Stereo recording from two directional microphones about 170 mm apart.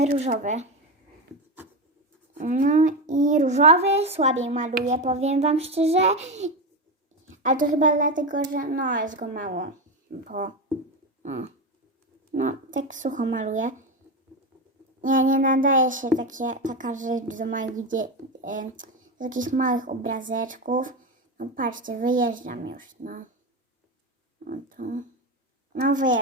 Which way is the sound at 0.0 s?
40° right (ahead or behind).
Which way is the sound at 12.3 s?
50° right (ahead or behind).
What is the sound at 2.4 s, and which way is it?
A woman's voice, 50° right (ahead or behind).